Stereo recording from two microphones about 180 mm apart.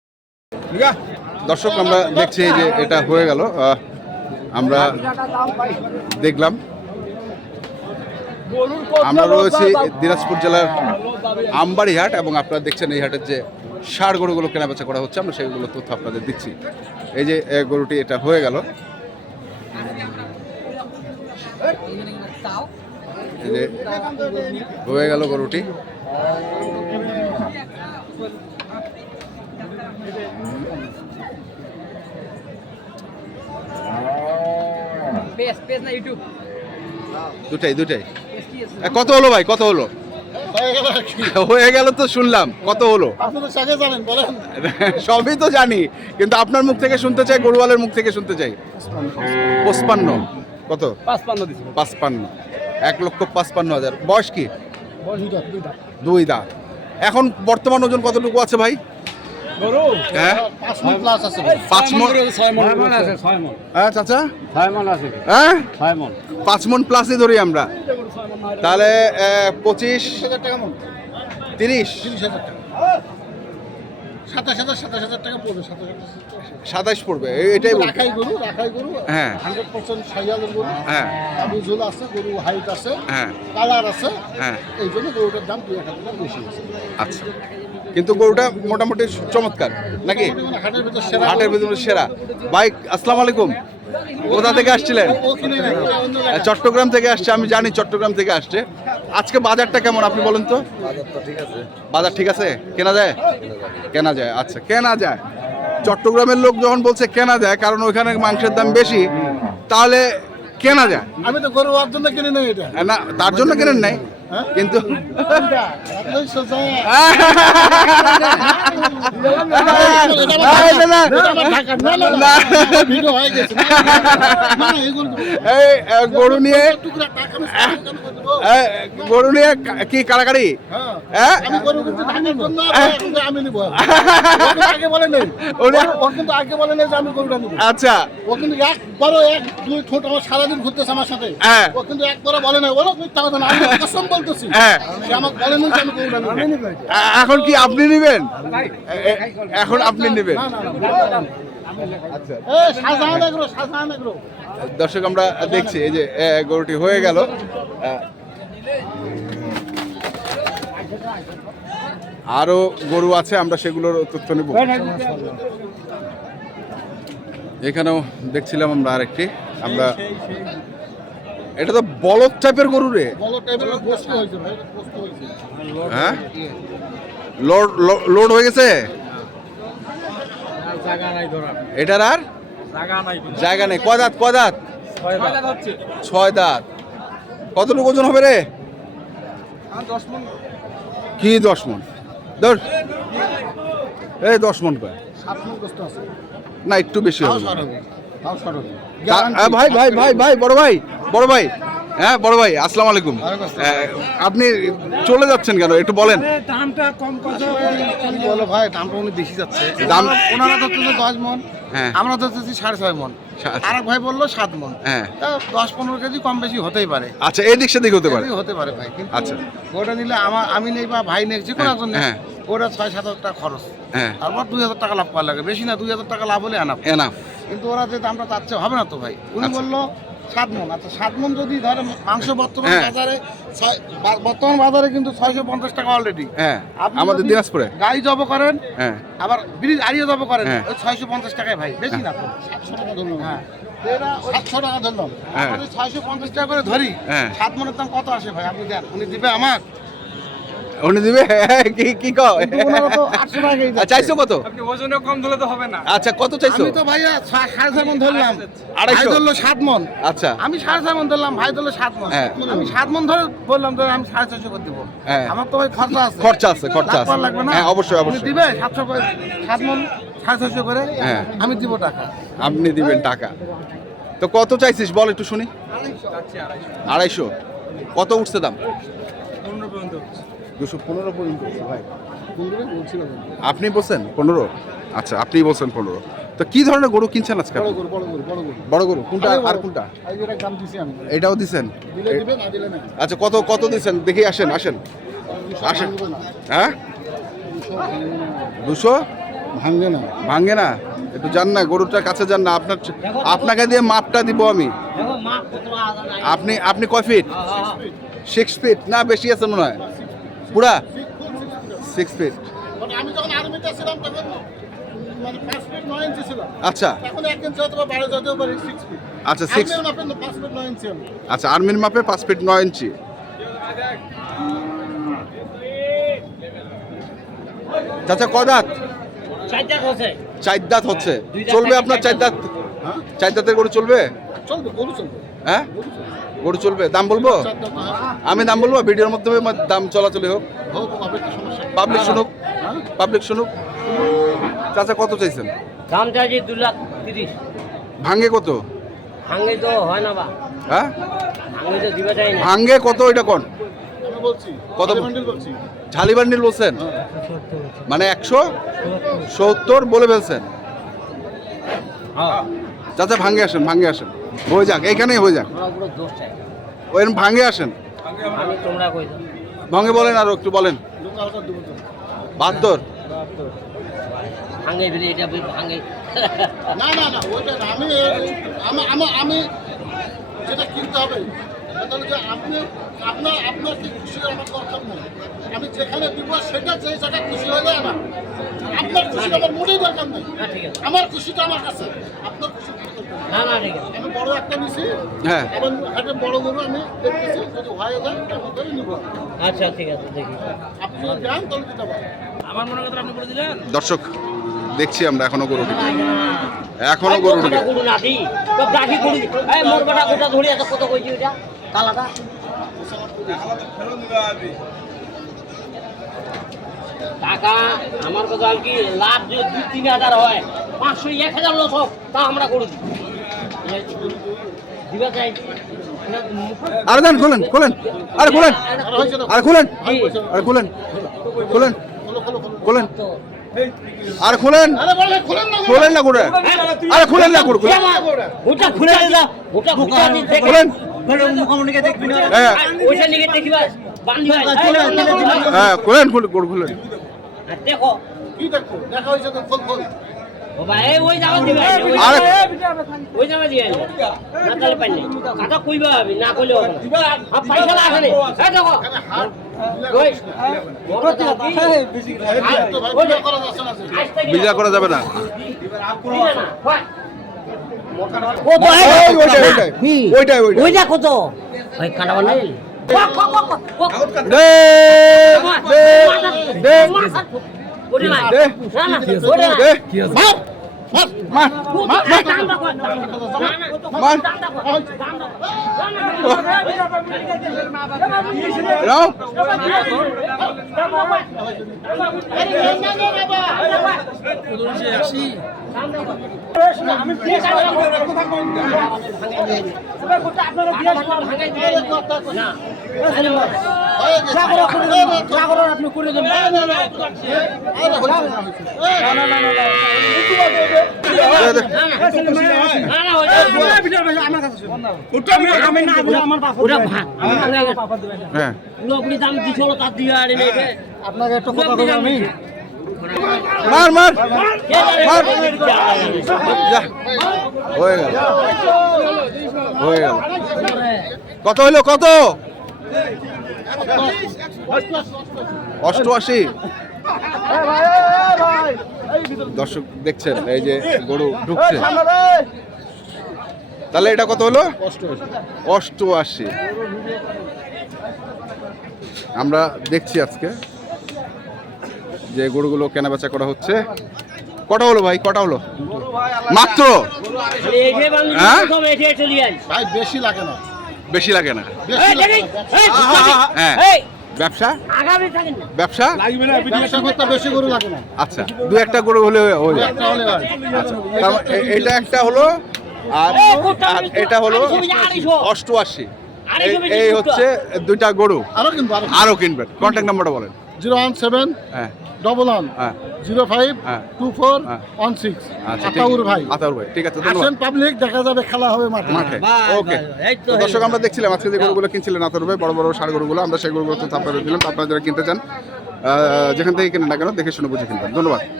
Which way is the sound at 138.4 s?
10° left (ahead or behind).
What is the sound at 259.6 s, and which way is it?
A man's voice, 35° right (ahead or behind).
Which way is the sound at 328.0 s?
5° left (ahead or behind).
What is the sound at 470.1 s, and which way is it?
Speech, centre (ahead or behind).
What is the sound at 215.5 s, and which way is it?
A man's voice, 5° right (ahead or behind).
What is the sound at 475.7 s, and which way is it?
Speech, 5° right (ahead or behind).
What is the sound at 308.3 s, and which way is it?
Speech, 10° left (ahead or behind).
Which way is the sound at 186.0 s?
Centre (ahead or behind).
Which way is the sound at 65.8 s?
25° left (ahead or behind).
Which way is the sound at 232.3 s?
55° right (ahead or behind).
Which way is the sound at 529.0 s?
40° right (ahead or behind).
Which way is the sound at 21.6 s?
65° right (ahead or behind).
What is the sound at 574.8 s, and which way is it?
Speech, 30° left (ahead or behind).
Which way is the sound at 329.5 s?
35° left (ahead or behind).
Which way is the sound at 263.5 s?
10° right (ahead or behind).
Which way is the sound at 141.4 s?
Centre (ahead or behind).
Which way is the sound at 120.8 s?
Centre (ahead or behind).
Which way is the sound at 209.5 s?
70° right (ahead or behind).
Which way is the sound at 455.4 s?
50° left (ahead or behind).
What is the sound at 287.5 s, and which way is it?
A man's voice, 5° left (ahead or behind).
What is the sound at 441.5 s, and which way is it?
A man's voice, 65° left (ahead or behind).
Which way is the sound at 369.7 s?
5° right (ahead or behind).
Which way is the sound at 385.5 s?
15° right (ahead or behind).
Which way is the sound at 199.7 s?
25° right (ahead or behind).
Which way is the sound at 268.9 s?
65° right (ahead or behind).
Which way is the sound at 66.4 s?
Centre (ahead or behind).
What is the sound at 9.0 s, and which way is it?
A man's voice, 5° left (ahead or behind).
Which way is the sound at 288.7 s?
25° left (ahead or behind).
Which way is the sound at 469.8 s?
25° right (ahead or behind).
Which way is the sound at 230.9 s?
15° left (ahead or behind).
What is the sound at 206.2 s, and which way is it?
A man's voice, 30° left (ahead or behind).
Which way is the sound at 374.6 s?
20° left (ahead or behind).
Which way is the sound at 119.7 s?
Centre (ahead or behind).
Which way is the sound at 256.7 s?
65° right (ahead or behind).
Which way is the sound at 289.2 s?
15° left (ahead or behind).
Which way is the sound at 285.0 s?
Centre (ahead or behind).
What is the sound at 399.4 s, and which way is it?
Speech, 50° left (ahead or behind).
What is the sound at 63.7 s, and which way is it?
A man's voice, 15° left (ahead or behind).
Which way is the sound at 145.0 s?
15° left (ahead or behind).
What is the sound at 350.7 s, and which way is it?
A man's voice, centre (ahead or behind).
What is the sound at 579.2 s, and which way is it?
A man's voice, 5° right (ahead or behind).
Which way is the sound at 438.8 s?
50° left (ahead or behind).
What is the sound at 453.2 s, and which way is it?
A man's voice, 60° left (ahead or behind).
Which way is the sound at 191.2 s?
Centre (ahead or behind).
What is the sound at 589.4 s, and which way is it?
A man's voice, 70° right (ahead or behind).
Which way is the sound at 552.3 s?
5° right (ahead or behind).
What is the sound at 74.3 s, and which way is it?
Speech, 75° left (ahead or behind).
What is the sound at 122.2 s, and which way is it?
Speech, centre (ahead or behind).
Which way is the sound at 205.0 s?
5° right (ahead or behind).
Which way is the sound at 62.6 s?
60° left (ahead or behind).